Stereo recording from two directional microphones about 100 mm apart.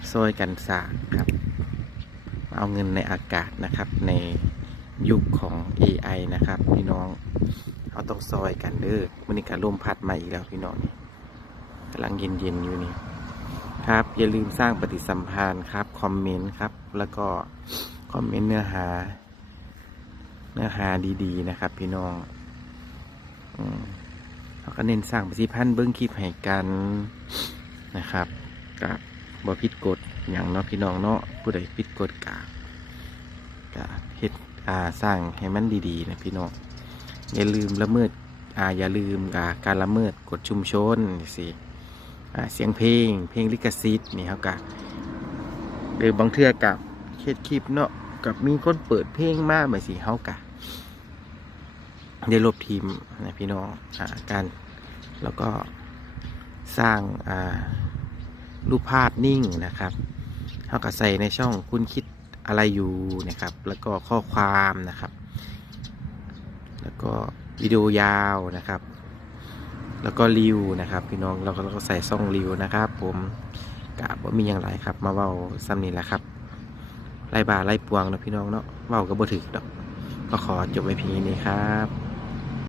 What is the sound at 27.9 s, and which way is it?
Speech, 15° right (ahead or behind).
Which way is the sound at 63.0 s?
40° right (ahead or behind).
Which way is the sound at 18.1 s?
25° right (ahead or behind).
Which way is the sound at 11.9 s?
15° right (ahead or behind).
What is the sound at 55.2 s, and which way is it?
Speech, 25° right (ahead or behind).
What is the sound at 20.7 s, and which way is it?
Speech, 20° right (ahead or behind).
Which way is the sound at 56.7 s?
30° right (ahead or behind).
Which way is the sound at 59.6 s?
30° right (ahead or behind).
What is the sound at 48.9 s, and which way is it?
Speech, 30° right (ahead or behind).